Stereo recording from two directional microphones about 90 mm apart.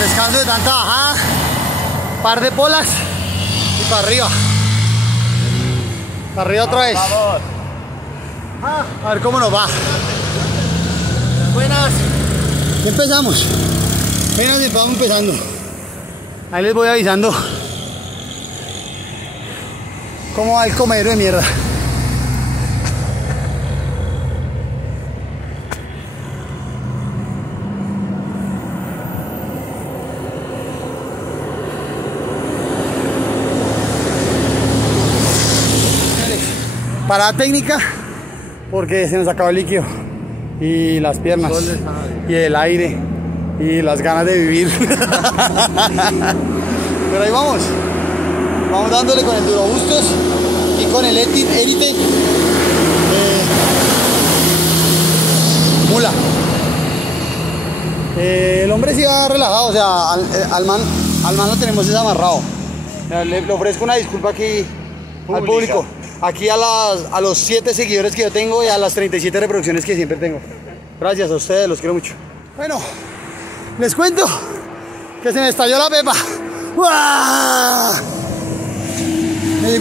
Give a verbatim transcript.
Descanso de tanta bajada, par de polas y para arriba. Para arriba otra vez. Ah, a ver cómo nos va. Buenas. Empezamos. Apenas vamos empezando. Ahí les voy avisando cómo va el comedero de mierda. Parada técnica porque se nos acabó el líquido y las piernas y el aire y las ganas de vivir. Pero ahí vamos, vamos dándole con el Duro Bustos y con el Elite eh, Mula. Eh, el hombre sí va relajado, o sea, al, al, man, al man lo tenemos desamarrado. Le, le ofrezco una disculpa aquí Pública. al público. Aquí a, las, a los siete seguidores que yo tengo y a las treinta y siete reproducciones que siempre tengo. Gracias a ustedes, los quiero mucho. Bueno, les cuento que se me estalló la pepa. ¡Uah!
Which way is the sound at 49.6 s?
60° left (ahead or behind).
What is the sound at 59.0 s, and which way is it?
Speech, 35° right (ahead or behind).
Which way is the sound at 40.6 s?
20° right (ahead or behind).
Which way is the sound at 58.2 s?
20° right (ahead or behind).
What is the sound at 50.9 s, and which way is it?
Speech, 20° right (ahead or behind).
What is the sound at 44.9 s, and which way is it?
Speech, 25° right (ahead or behind).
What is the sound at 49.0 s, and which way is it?
Speech, 10° right (ahead or behind).